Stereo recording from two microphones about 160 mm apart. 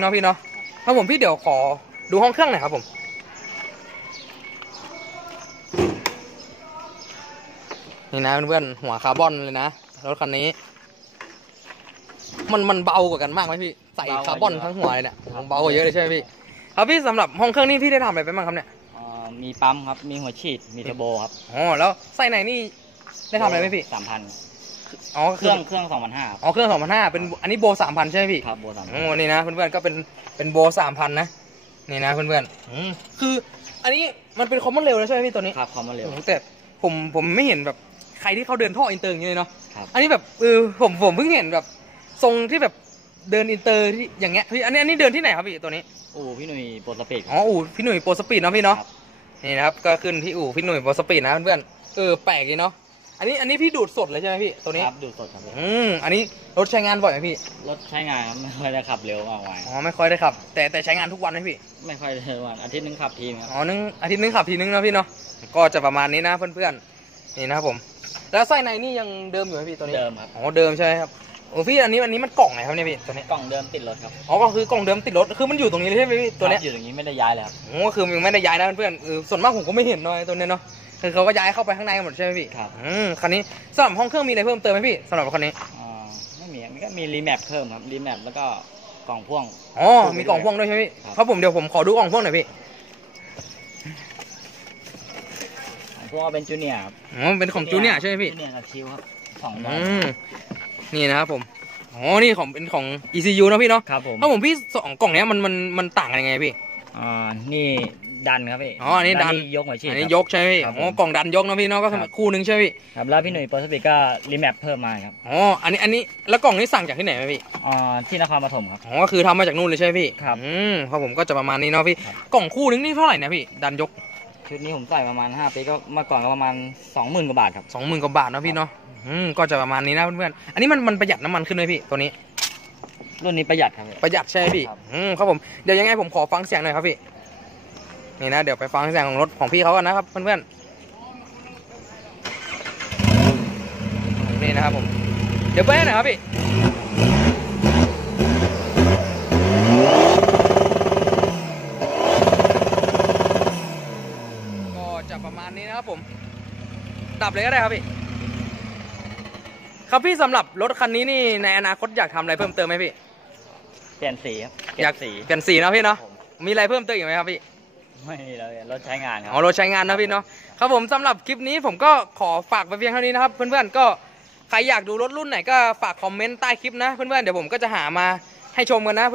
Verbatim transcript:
เนาะพี่เนาะครับผมพี่เดี๋ยวขอดูห้องเครื่องหน่อยครับผมนี่นะเพื่อนๆหัวคาร์บอนเลยนะรถคันนี้มันมันเบากว่ากันมากไหมพี่ใส่คาร์บอนทั้งหัวเลยเนี่ยเบากว่าเยอะเลยใช่ไหมพี่ครับพี่สำหรับห้องเครื่องนี้พี่ได้ทำอะไรไปบ้างครับเนี่ยมีปั๊มครับมีหัวฉีดมีเทอร์โบครับอ๋อแล้วไส้ในนี่ได้ทำอะไรไหมพี่สามพันอ๋อเครื่องเครื่องสองพันห้าอ๋อเครื่องสองพันห้าเป็นอันนี้โบสามพันใช่ไหมพี่ครับโบสามพันโอ้นี่นะเพื่อนๆก็เป็นเป็นโบสามพันนะนี่นะเพื่อนๆอืมคืออันนี้มันเป็นคอมมอนเร็วแล้วใช่ไหมพี่ตัวนี้ครับคอมมอนเร็วแต่ผมผมไม่เห็นแบบใครที่เขาเดินท่ออินเตอร์อย่างนี้เลยเนาะอันนี้แบบเออผมผมเพิ่งเห็นแบบทรงที่แบบเดินอินเตอร์ที่อย่างเงี้ยพี่อันนี้อันนี้เดินที่ไหนครับพี่ตัวนี้อู่พี่หนุ่ยโปรสปีดอ๋ออู่พี่หนุ่ยโปรสปีดเนาะพี่เนาะนี่นะครับก็ขึ้นที่อู่พี่หนุ่ยโปรสปีดนะเพื่อนเออแปลกดีเนาะอันนี้อันนี้พี่ดูดสดเลยใช่ไหมพี่ตัวนี้ครับดูดสดครับอืมอันนี้รถใช้งานบ่อยไหมพี่รถใช้งานไม่ค่อยได้ขับเร็วมากไวอ๋อไม่ค่อยได้ขับแต่แต่ใช้งานทุกวันไหมพี่ไม่ค่อยได้วันอาทิตย์นึงขับทีนึงอ๋อนึงอาทิตย์นึงขับทีนึงนะพี่เนาะก็จะประมาณนี้นะเพื่อนๆนี่นะครับผมแล้วไส้ในนี่ยังเดิมอยู่ไหมพี่ตัวนี้เดิมครับอ๋อเดิมใช่ไหมครับโอ้พี่อันนี้อันนี้มันกล่องไหนครับเนี่ยพี่ตัวนี้กล่องเดิมติดรถครับอ๋อก็คือกล่องเดิมติดรถคือมันอยู่ตรงนี้เลยใช่ไหมพี่ตัวนี้อยู่ตรงนี้ไม่ได้ย้ายเลยครับโอ้คือมันไม่ได้ย้ายนะเพื่อนๆส่วนมากผมก็ไม่เห็นน้อยตัวนี้เนาะคือเขาก็ย้ายเข้าไปข้างในหมดใช่ไหมพี่ครับอืมคันนี้สำหรับห้องเครื่องมีอะไรเพิ่มเติมไหมพี่สำหรับคันนี้อ๋อไม่มีมันก็มีรีแมปเพิ่มครับรีแมปแล้วก็กล่องพ่วงอ๋อมีกล่องพ่วงด้วยใช่ไหมพี่ครับผมเดี๋ยวผมขอดูกล่องพ่วงหน่อยพี่กล่องพ่วงเป็นจูเนียร์อ๋อเป็นของจูเนียร์ใช่ไหมพี่จูเนียร์กับชิวครับสองอืมนี่นะครับผมอ๋อนี่ของเป็นของ อี ซี ยู นะพี่เนาะครับผมถ้าผมพี่สองกล่องนี้มันมันมันต่างกันยังไงพี่อ๋อนี่ดันครับพี่อ๋ออันนี้ดันยกหัวฉีดอันนี้ยกใช่ไหมพี่อ๋อกล่องดันยกนะพี่เนาะก็คู่นึงใช่ไหมพี่ครับแล้วพี่หนุ่ยโปรสปีดก็รีแมปเพิ่มมาครับอ๋ออันนี้อันนี้แล้วกล่องนี้สั่งจากที่ไหนไหมพี่อ๋อที่นครปฐมครับอ๋อก็คือทำมาจากนู่นเลยใช่ไหมพี่ครับอืมเพราะผมก็จะประมาณนี้เนาะพี่กล่องคู่นึงนี่เท่าไหร่นะพี่ดันยกชุดนี้ผมใส่ประมาณห้าปีก็เมื่อก่อนก็ประมาณสองหมื่นกว่าบาทครับสองหมื่นกว่าบาทนะพี่เนาะอืมก็จะประมาณนี้นะเพื่อนๆอันนี้มันมันประหยัดน้ำมันขึ้นเลยพี่ตัวนี้รุ่นนี้ประหยัดครับประหยัดใช่ไหมพี่อืมครับผมเดี๋ยวยังไงผมขอฟังเสียงหน่อยครับพี่นี่นะเดี๋ยวไปฟังเสียงของรถของพี่เขากันนะครับเพื่อนๆนี่นะครับผมเดี๋ยวไปไหนครับพี่ก็จะประมาณนี้นะครับผมดับเลยก็ได้ครับพี่ครับพี่สำหรับรถคันนี้นี่ในอนาคตอยากทำอะไรเพิ่มเติมไหมพี่เปลี่ยนสีครับอยากสีเปลี่ยนสีนะพี่เนาะมีอะไรเพิ่มเติมอีกไหมครับพี่ไม่เลยรถใช้งานครับอ๋อรถใช้งานนะพี่เนาะครับผมสำหรับคลิปนี้ผมก็ขอฝากไปเพียงเท่านี้นะครับเพื่อนๆก็ใครอยากดูรถรุ่นไหนก็ฝากคอมเมนต์ใต้คลิปนะเพื่อนๆเดี๋ยวผมก็จะหามาให้ชมกันนะ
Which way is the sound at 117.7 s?
75° left (ahead or behind).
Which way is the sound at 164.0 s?
5° left (ahead or behind).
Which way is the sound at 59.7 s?
15° right (ahead or behind).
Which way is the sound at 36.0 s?
20° right (ahead or behind).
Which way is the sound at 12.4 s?
25° right (ahead or behind).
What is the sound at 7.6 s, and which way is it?
A man's voice, 20° right (ahead or behind).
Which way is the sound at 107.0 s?
75° left (ahead or behind).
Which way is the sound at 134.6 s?
10° right (ahead or behind).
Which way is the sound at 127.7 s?
5° right (ahead or behind).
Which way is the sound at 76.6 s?
45° right (ahead or behind).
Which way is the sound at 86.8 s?
55° right (ahead or behind).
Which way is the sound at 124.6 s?
65° left (ahead or behind).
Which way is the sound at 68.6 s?
25° right (ahead or behind).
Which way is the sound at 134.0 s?
15° right (ahead or behind).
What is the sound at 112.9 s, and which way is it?
Speech, 70° left (ahead or behind).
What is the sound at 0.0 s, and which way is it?
Speech, 15° right (ahead or behind).